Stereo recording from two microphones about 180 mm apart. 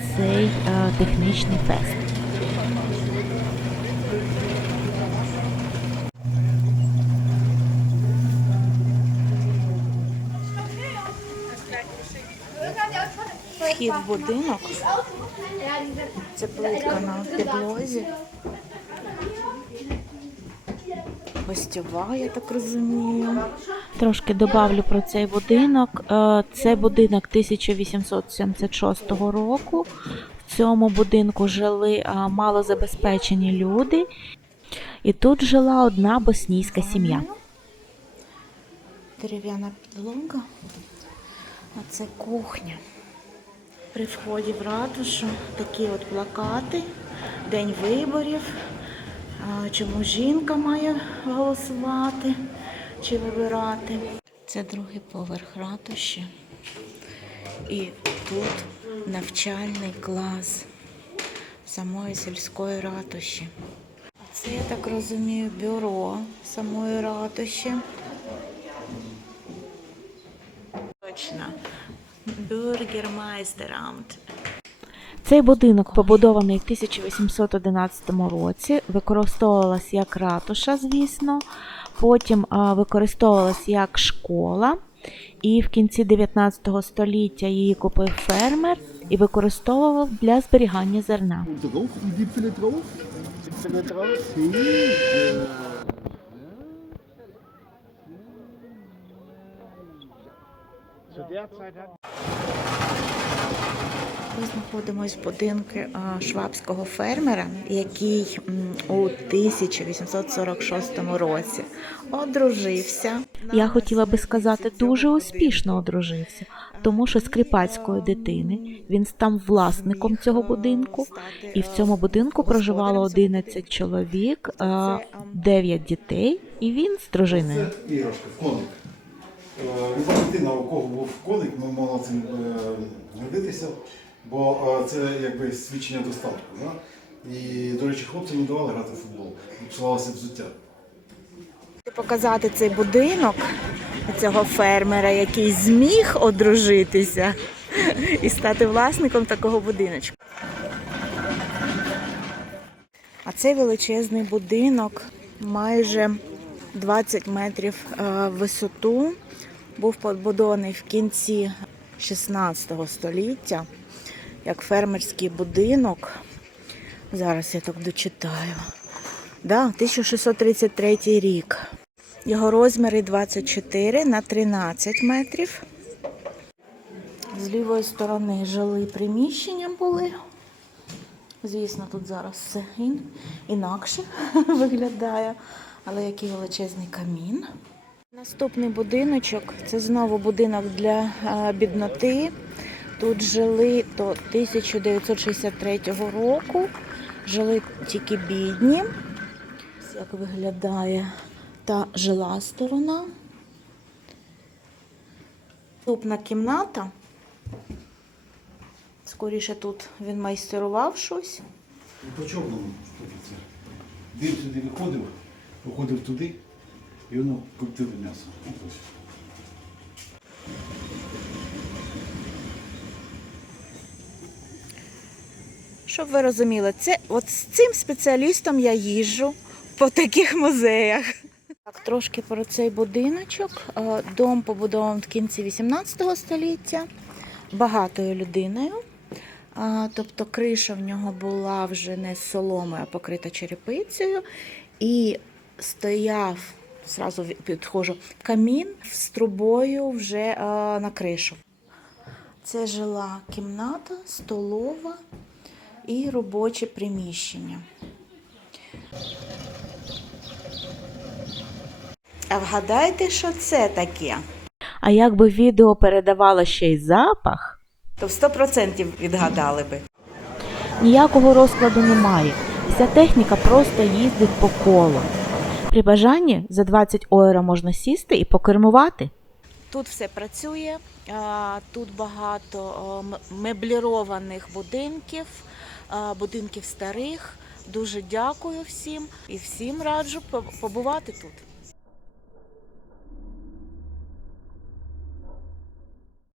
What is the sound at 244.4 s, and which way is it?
A woman's voice, 10° left (ahead or behind).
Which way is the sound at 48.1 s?
10° right (ahead or behind).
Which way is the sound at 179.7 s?
5° left (ahead or behind).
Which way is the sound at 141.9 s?
5° right (ahead or behind).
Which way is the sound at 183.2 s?
5° left (ahead or behind).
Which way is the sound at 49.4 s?
10° right (ahead or behind).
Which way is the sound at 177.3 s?
Centre (ahead or behind).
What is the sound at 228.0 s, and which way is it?
A woman's voice, centre (ahead or behind).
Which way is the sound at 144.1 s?
10° right (ahead or behind).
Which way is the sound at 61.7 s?
5° right (ahead or behind).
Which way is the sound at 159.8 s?
10° right (ahead or behind).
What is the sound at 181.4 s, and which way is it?
Speech, 10° right (ahead or behind).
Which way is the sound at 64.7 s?
5° right (ahead or behind).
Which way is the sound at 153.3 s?
10° right (ahead or behind).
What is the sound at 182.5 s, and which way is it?
Speech, 10° right (ahead or behind).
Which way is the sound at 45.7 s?
10° right (ahead or behind).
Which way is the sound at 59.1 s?
5° right (ahead or behind).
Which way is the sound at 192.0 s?
10° right (ahead or behind).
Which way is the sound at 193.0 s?
10° right (ahead or behind).